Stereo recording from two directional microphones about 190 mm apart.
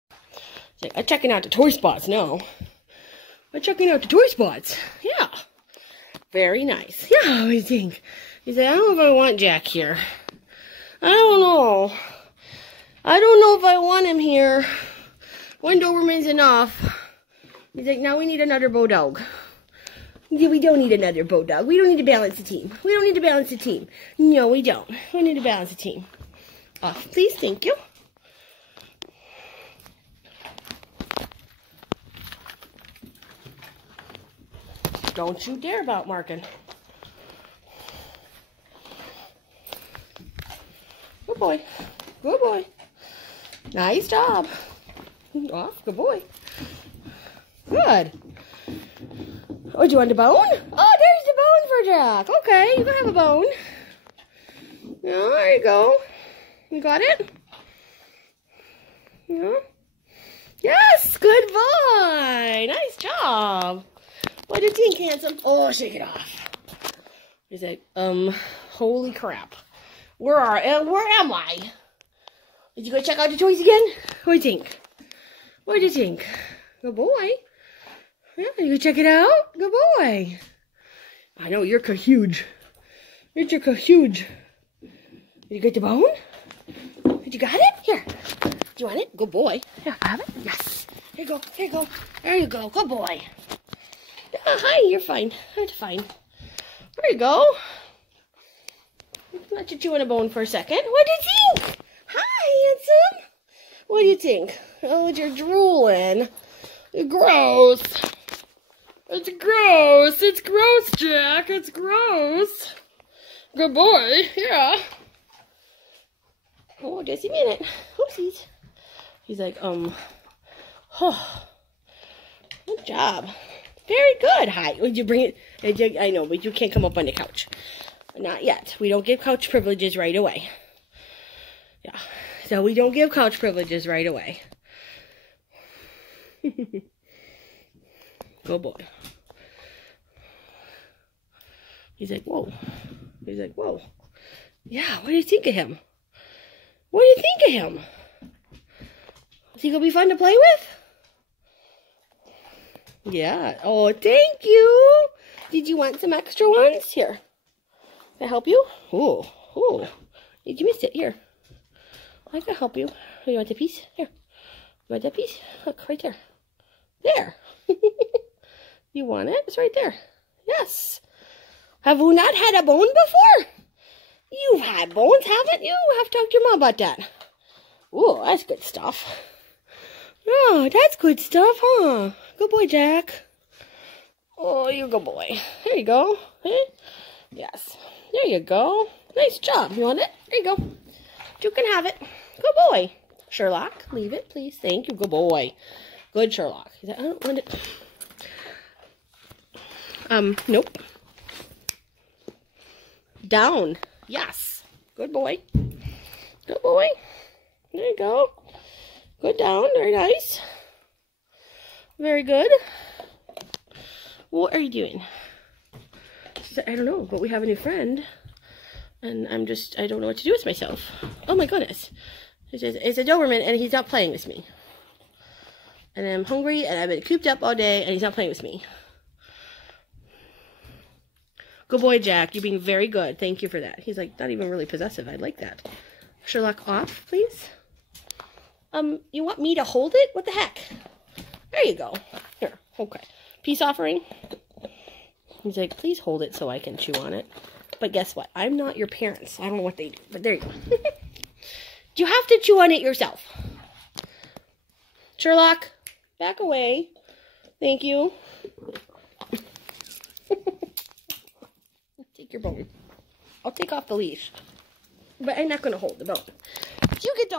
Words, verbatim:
It's like, I'm checking out the toy spots. No. I'm checking out the toy spots. Yeah. Very nice. Yeah, what do you think? He said, I don't know if I want Jack here. I don't know. I don't know if I want him here. One Doberman's enough. He's like, now we need another Bodog. We don't need another Bodog. We don't need to balance the team. We don't need to balance the team. No, we don't. We need to balance the team. Off, please. Thank you. Don't you dare about marking. Good boy. Good boy. Nice job. Off. Good boy. Good. Oh, do you want a bone? Oh, there's the bone for Jack. Okay, you can have a bone. Yeah, there you go. You got it? Yeah. Yes, good boy. Nice job. What do you think, handsome? Oh, shake it off. He's like, um, holy crap. Where are, uh, where am I? Did you go check out the toys again? What do you think? What do you think? Good boy. Yeah, you go check it out? Good boy. I know, you're huge. You're huge. Did you get the bone? Did you got it? Here. Do you want it? Good boy. Here, I have it? Yes. Here you go. Here you go. There you go. Good boy. Uh, hi, you're fine. That's fine. There you go. Let you chew on a bone for a second. What do you think? Hi, handsome. What do you think? Oh, you're drooling. Gross. It's gross. It's gross, Jack. It's gross. Good boy. Yeah. Oh, just a minute. Oopsies. He's like, um, oh, good job. Very good. Hi. Would you bring it? I know, but you can't come up on the couch. Not yet. We don't give couch privileges right away. Yeah. So we don't give couch privileges right away. Good boy. He's like, whoa. He's like, whoa. Yeah, what do you think of him? What do you think of him? Is he going to be fun to play with? Yeah. Oh, thank you. Did you want some extra ones? Here. Can I help you? Oh, oh. Did you miss it? Here. I can help you. You want the piece? Here. You want that piece? Look, right there. There. You want it? It's right there. Yes. Have you not had a bone before? You've had bones, haven't you? I have to talk to your mom about that. Oh, that's good stuff. Oh, that's good stuff, huh? Good boy, Jack. Oh, you're a good boy. There you go. Yes. There you go. Nice job. You want it? There you go. You can have it. Good boy. Sherlock, leave it, please. Thank you. Good boy. Good, Sherlock. He's like, I don't want it. Um, nope. Down. Yes. Good boy. Good boy. There you go. Good down. Very nice. Very good. What are you doing? I don't know, but we have a new friend. And I'm just, I don't know what to do with myself. Oh my goodness. It's, just, it's a Doberman and he's not playing with me. And I'm hungry and I've been cooped up all day and he's not playing with me. Good boy, Jack. You're being very good. Thank you for that. He's like, not even really possessive. I like that. Sherlock, off, please. Um, you want me to hold it? What the heck? There you go. Here, okay. Peace offering. He's like, please hold it so I can chew on it. But guess what? I'm not your parents. I don't know what they do. But there you go. You have to chew on it yourself. Sherlock, back away. Thank you. Take your bone. I'll take off the leash. But I'm not going to hold the bone. You get the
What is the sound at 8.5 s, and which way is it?
Speech, 50° left (ahead or behind).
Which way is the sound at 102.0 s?
60° right (ahead or behind).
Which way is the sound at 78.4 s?
55° left (ahead or behind).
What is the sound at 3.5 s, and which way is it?
Speech, 35° left (ahead or behind).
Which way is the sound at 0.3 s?
5° left (ahead or behind).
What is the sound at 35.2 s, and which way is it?
Speech, 10° left (ahead or behind).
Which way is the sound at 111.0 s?
30° left (ahead or behind).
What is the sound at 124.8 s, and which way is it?
Speech, 70° left (ahead or behind).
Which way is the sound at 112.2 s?
60° left (ahead or behind).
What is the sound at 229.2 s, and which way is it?
Gasp, 35° left (ahead or behind).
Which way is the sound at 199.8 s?
50° left (ahead or behind).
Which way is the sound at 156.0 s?
50° left (ahead or behind).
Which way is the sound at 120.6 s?
15° right (ahead or behind).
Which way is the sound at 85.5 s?
65° left (ahead or behind).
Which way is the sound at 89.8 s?
15° right (ahead or behind).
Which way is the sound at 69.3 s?
5° left (ahead or behind).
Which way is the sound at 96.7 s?
10° left (ahead or behind).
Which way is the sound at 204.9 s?
5° left (ahead or behind).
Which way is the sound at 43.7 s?
40° left (ahead or behind).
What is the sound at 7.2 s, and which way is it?
A woman's voice, 65° left (ahead or behind).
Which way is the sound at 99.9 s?
Centre (ahead or behind).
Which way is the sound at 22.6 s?
60° left (ahead or behind).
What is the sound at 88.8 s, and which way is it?
Speech, 25° right (ahead or behind).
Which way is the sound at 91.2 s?
35° right (ahead or behind).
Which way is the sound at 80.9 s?
50° left (ahead or behind).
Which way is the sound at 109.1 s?
5° right (ahead or behind).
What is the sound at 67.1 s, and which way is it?
Speech, 35° left (ahead or behind).